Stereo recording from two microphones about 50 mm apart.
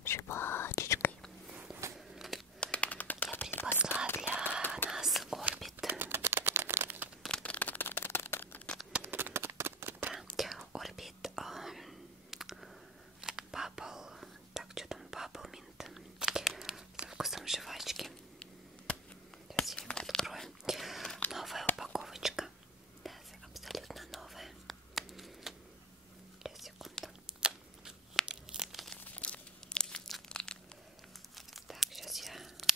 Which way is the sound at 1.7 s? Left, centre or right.
Centre.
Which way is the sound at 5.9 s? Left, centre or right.
Right.